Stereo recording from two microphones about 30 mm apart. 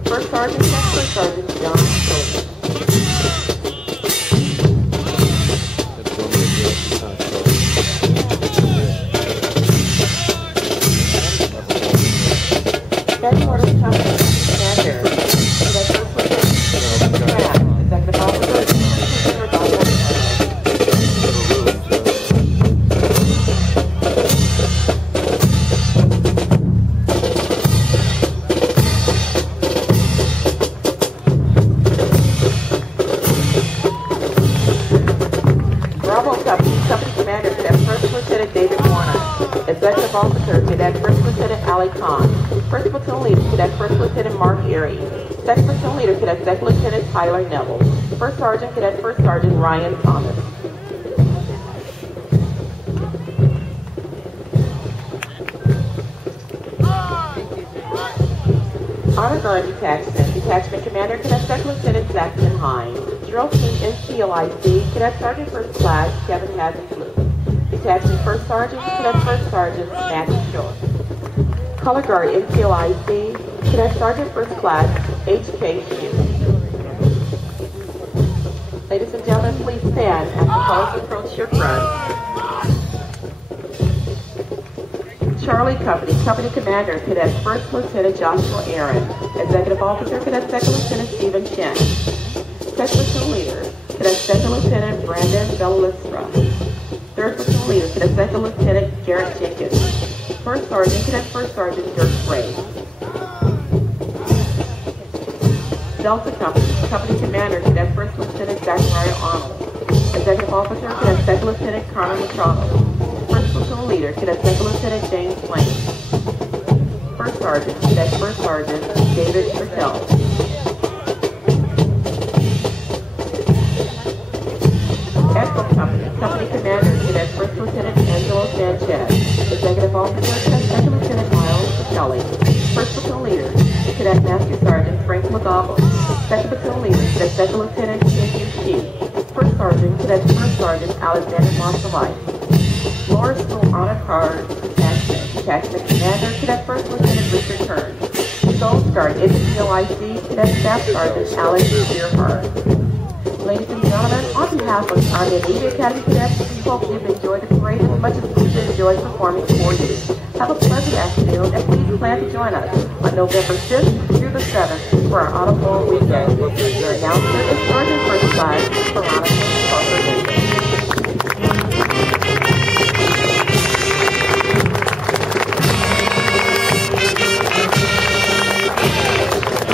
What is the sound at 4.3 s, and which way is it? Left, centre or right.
Music, right.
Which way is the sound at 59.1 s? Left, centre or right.
Left.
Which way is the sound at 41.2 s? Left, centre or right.
Left.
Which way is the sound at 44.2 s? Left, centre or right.
Centre.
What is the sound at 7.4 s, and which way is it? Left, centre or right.
Music, right.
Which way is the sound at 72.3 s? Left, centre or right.
Centre.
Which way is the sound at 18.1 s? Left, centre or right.
Centre.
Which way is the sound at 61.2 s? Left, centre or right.
Left.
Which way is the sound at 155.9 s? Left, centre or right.
Left.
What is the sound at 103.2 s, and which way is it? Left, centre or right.
Music, left.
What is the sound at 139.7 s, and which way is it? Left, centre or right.
Speech, left.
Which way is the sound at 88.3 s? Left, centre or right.
Left.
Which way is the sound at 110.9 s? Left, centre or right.
Left.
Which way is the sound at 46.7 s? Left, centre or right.
Left.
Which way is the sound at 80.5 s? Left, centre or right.
Left.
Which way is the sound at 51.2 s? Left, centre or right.
Left.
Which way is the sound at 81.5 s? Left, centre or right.
Centre.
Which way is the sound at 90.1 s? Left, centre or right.
Left.